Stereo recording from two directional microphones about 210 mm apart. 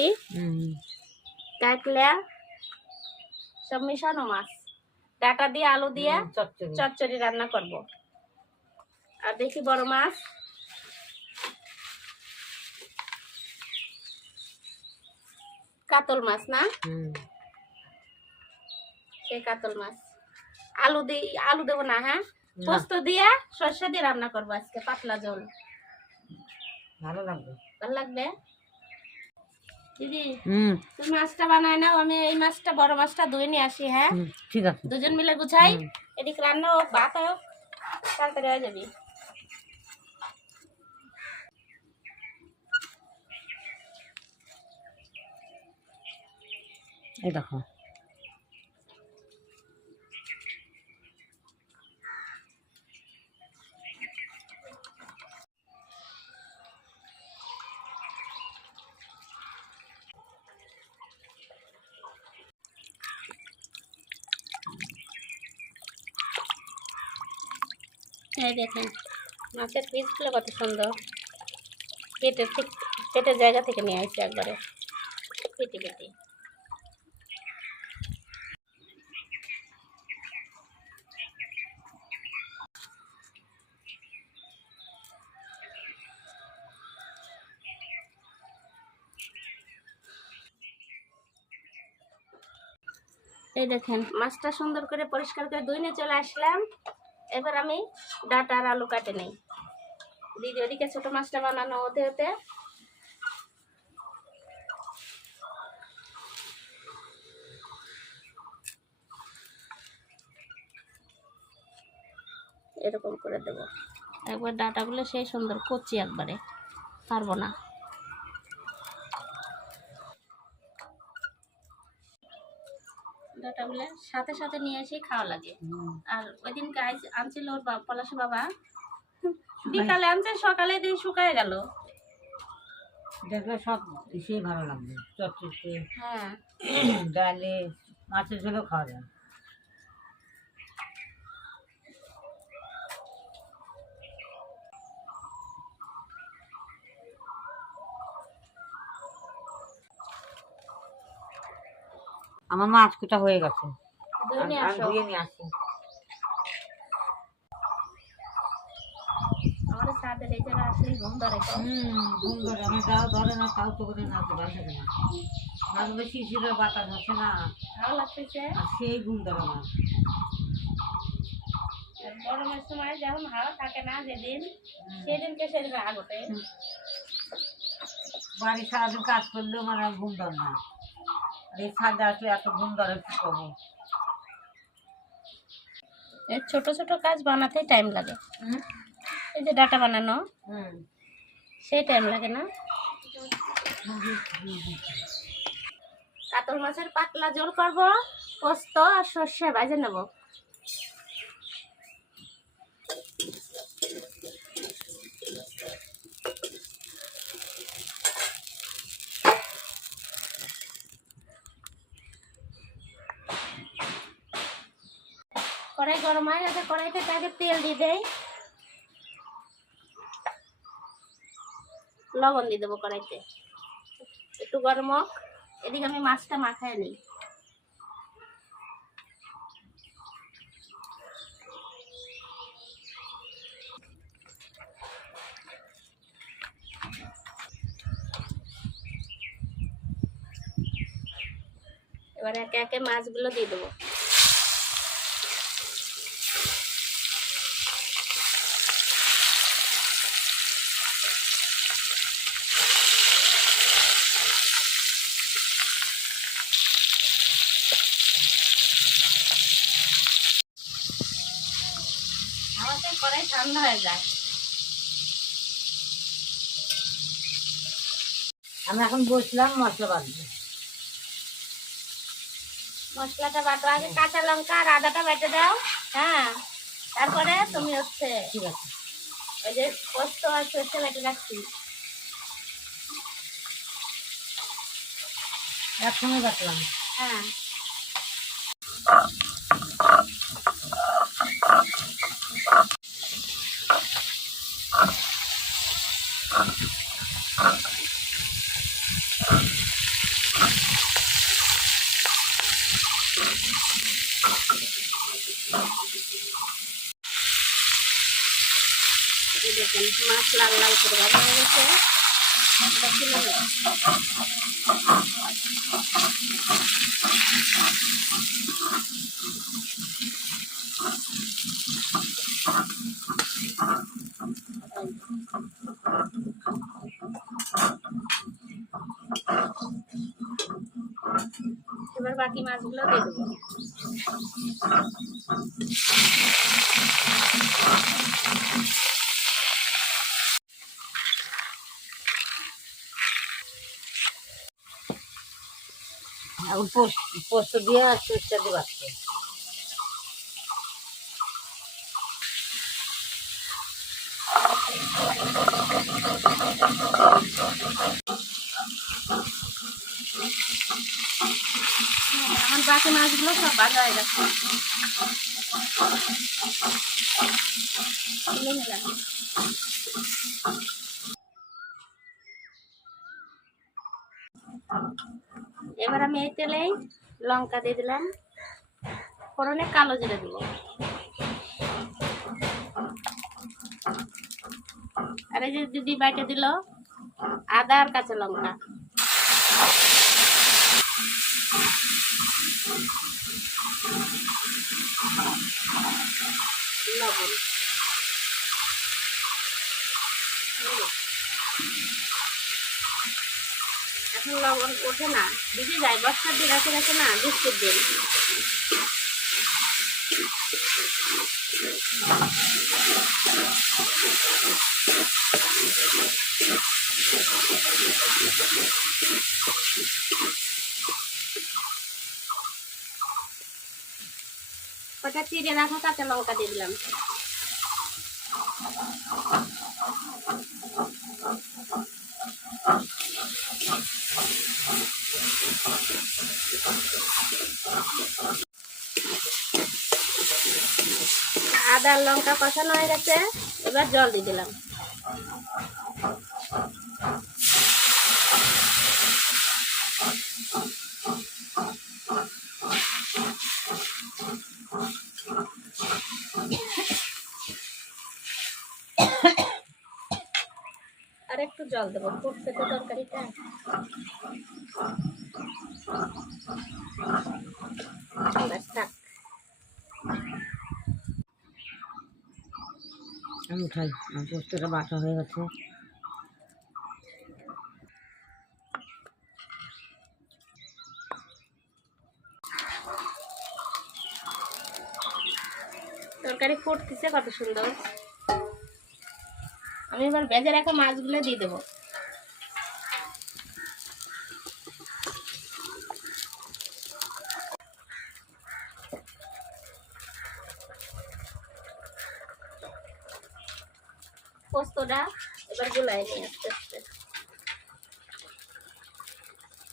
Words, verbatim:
কাকলা সব মিশানো মাছ ডাটা দিয়ে আলু দিয়ে চচ্চড়ি রান্না করব। আর দেখি বড় মাছ কাতল মাছ না সেই কাতল মাছ আলু দিয়ে আলু দেবো না, হ্যাঁ পোস্ত দিয়ে সরষে দিয়ে রান্না করবো আজকে পাতলা ঝোল। ভালো লাগবে ভালো লাগবে দিদি। তুমি মাছটা বানাই নাও, আমি এই মাছটা বড় মাছটা ধুয়ে নিয়ে আসি। হ্যাঁ ঠিক আছে, দুজন মিলে গুছাই। এদিকে রান্না হোক ভাত হোক তাড়াতাড়ি হয়ে যাবি। এই দেখো এই দেখেন মাছের পিসগুলো কত সুন্দর, পেটের ঠিক পেটের জায়গা থেকে নিয়ে আসছে একবারে কেটে কেটে। এই দেখেন মাছটা সুন্দর করে পরিষ্কার করে ধুয়ে নিয়ে চলে আসলাম। এবার আমি ডাটা আর আলু কাটে নেই। দিদি ওদিকে ছোট মাছটা বানানো হতে হতে এরকম করে দেব। একবার ডাটাগুলো সেই সুন্দর কচি একবারে পারবো না। ডাটাগুলো সাথে সাথে নিয়ে এসে খাওয়া লাগে। আর ওই দিন গাছ আনছিল ওর পলাশে বাবা, বিকালে আনছে সকালে দিয়ে শুকায় গেল। দেখলে সব এসে ভালো লাগবে, চচ্চড়িতে হ্যাঁ ডালে মাছের ঝোলও খাওয়া যায়। আমার মাছ কুটা হয়ে গেছে, ধুয়ে নিয়ে আসি। আমাদের সাথে এই জায়গা আসলে ঘুম ধরে, ঘুম ধরে আমি তাও ধরে না, তাও তো করে না, তো বাসে না মাঝে শিশিরের বাতাস আছে না, ভালো লাগতেছে, সেই ঘুম ধরে মাছ। গরমের সময় যখন হাওয়া থাকে না যেদিন, সেদিনকে সেদিন রাগ ওঠে। বাড়ি সারাদিন কাজ করলেও মানে ঘুম ধরে না, এত ঘুম ধরে কি করবো। ছোট ছোট কাজ বানাতেই টাইম লাগে। এই যে ডাটা বানানো সেই টাইম লাগে না। কাতল মাছের পাতলা ঝোল করব, পোস্ত আর সর্ষে ভাজে নেব। কড়াই গরম হয়ে গেছে, কড়াইতে আগে তেল দিয়ে দেয়, লবণ দিয়ে দেবো কড়াইতে, একটু গরম হোক। এদিকে আমি মাছটা মাখায় নিই। এবার একে একে মাছগুলো দিয়ে দেবো। কড়াই ঠান্ডা হয়ে যায়। আমি এখন বসলাম মশলা বাঁধবো। মশলাটা বাটো, আগে কাঁচা লঙ্কা আর আদাটা বেটে দাও। হ্যাঁ, তারপরে তুমি হচ্ছে ঠিক আছে ওই যে পোস্ত আর সর্ষে বেটে রাখছি একসঙ্গে বাটলাম। হ্যাঁ, দেখেন মাছ লাল লাল করে ভাজা হয়ে গেছে। এবার বাকি মাছগুলো দিয়ে দেবো। পোস্ত দিয়ে আর সরষে দিয়ে বাটতে আমার বাকি মাছগুলো সব ভাজা হয়ে গেছে। এবার আমি এই তেলেই লঙ্কা দিয়ে দিলাম, ফোড়নে কালো জিরে দিব, আর এই যে দিদি বাইটে দিল আদা আর কাঁচা লঙ্কা। লবণ এখন লবণ ওঠে না, দিদি যায় বর্ষার দিন আছে গেছে না, বৃষ্টির দিন। ওটা চিড়ে রাখা কাঁচা লঙ্কা দিয়ে দিলাম। আদা লঙ্কা কষানো হয়ে গেছে, এবার জল দিয়ে দিলাম। আর একটু জল দেবো, ফুটছে তো তরকারিটা। আমি উঠাই, পোস্তটা বাটা হয়ে গেছে। তরকারি ফুটতেছে কত সুন্দর। আমি এবার ভেজে রাখা মাছগুলো দিয়ে দেবো। পোস্তটা এবার গুলাই নিয়ে আস্তে আস্তে।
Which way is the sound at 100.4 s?
Centre (ahead or behind).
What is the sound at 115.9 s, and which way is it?
A woman's voice, centre (ahead or behind).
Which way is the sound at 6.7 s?
5° left (ahead or behind).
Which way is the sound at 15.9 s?
25° left (ahead or behind).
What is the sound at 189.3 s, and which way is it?
Speech, 15° right (ahead or behind).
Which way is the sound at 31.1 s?
40° left (ahead or behind).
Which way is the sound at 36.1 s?
25° left (ahead or behind).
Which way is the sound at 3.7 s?
5° left (ahead or behind).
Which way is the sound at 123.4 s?
5° right (ahead or behind).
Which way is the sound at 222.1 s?
10° right (ahead or behind).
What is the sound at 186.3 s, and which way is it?
Speech, 10° right (ahead or behind).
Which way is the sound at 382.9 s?
10° left (ahead or behind).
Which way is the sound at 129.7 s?
Centre (ahead or behind).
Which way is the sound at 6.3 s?
15° right (ahead or behind).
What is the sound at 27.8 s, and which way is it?
A woman's voice, centre (ahead or behind).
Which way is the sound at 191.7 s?
15° right (ahead or behind).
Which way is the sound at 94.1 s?
Centre (ahead or behind).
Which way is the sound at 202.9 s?
5° right (ahead or behind).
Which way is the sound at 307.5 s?
5° left (ahead or behind).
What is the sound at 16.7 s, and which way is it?
A woman's voice, 5° right (ahead or behind).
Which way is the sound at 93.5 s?
15° right (ahead or behind).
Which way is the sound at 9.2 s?
5° left (ahead or behind).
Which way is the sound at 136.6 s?
25° right (ahead or behind).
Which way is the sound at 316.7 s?
Centre (ahead or behind).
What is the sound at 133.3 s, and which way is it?
Speech, 20° right (ahead or behind).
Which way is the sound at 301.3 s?
Centre (ahead or behind).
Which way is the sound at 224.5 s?
5° right (ahead or behind).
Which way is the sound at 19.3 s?
5° left (ahead or behind).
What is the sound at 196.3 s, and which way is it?
Speech, 10° right (ahead or behind).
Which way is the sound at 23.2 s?
5° left (ahead or behind).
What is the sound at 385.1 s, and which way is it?
Speech, centre (ahead or behind).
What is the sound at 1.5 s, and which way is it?
Speech, 15° left (ahead or behind).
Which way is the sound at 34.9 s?
40° left (ahead or behind).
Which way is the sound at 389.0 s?
5° right (ahead or behind).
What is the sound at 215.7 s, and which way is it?
A woman's voice, 15° right (ahead or behind).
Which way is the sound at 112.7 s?
15° right (ahead or behind).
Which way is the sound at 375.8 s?
5° right (ahead or behind).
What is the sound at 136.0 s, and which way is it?
A woman's voice, centre (ahead or behind).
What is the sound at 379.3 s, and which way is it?
Speech, 5° right (ahead or behind).